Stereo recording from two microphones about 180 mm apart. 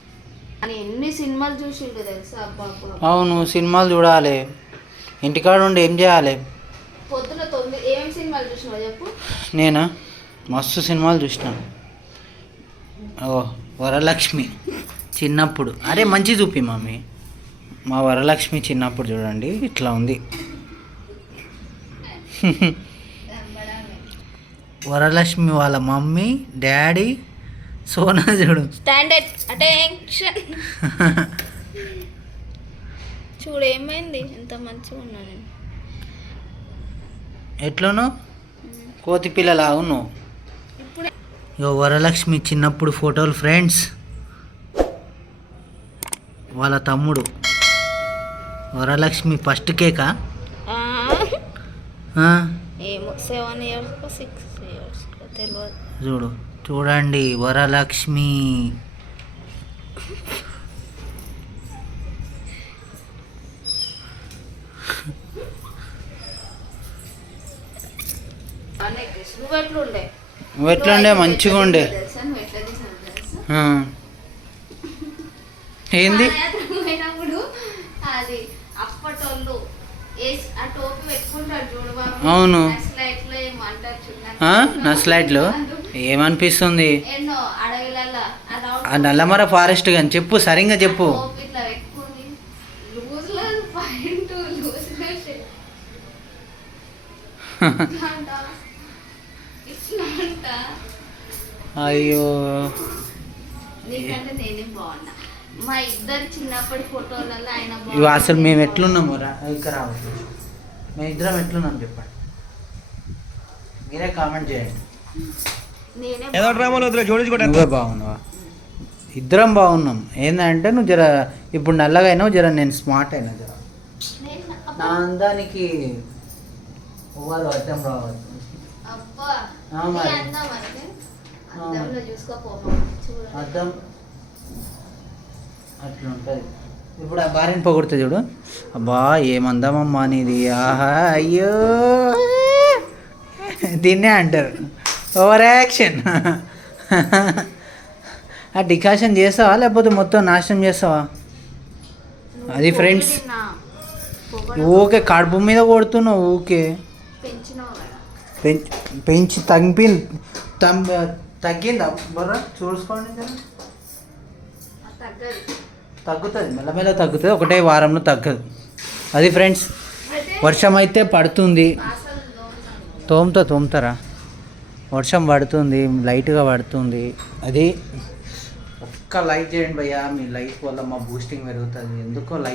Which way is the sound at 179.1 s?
10° left (ahead or behind).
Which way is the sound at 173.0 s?
25° right (ahead or behind).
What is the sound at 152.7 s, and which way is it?
A woman's voice, 10° right (ahead or behind).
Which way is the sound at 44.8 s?
Centre (ahead or behind).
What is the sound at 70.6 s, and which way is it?
Speech, centre (ahead or behind).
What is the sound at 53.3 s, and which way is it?
A woman's voice, 35° left (ahead or behind).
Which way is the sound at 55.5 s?
5° right (ahead or behind).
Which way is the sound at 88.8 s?
5° left (ahead or behind).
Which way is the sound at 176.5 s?
30° right (ahead or behind).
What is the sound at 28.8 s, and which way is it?
A woman's voice, 30° left (ahead or behind).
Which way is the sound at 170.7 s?
35° right (ahead or behind).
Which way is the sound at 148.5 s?
5° left (ahead or behind).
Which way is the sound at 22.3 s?
Centre (ahead or behind).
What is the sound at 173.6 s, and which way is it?
Speech, 10° right (ahead or behind).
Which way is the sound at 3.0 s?
5° left (ahead or behind).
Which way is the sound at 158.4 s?
15° right (ahead or behind).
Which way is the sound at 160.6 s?
65° left (ahead or behind).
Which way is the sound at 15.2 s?
5° right (ahead or behind).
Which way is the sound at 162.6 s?
5° left (ahead or behind).